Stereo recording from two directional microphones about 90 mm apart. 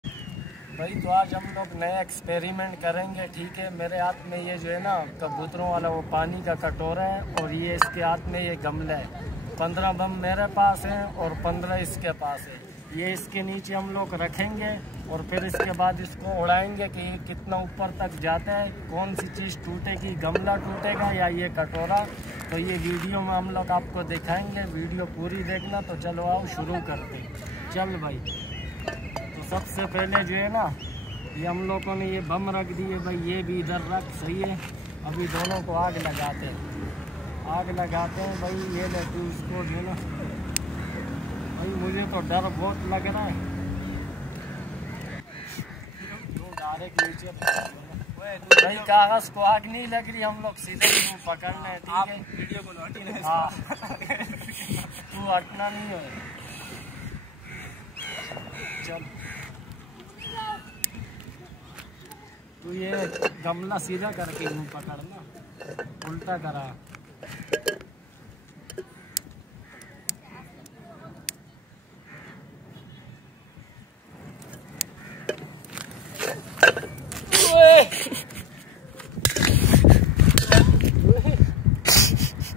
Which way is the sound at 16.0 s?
45° left (ahead or behind).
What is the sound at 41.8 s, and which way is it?
Vehicle, 30° left (ahead or behind).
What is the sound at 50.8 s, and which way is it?
Speech, 20° left (ahead or behind).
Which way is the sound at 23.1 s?
35° left (ahead or behind).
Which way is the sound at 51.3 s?
35° left (ahead or behind).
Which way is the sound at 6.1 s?
40° left (ahead or behind).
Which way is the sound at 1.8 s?
45° left (ahead or behind).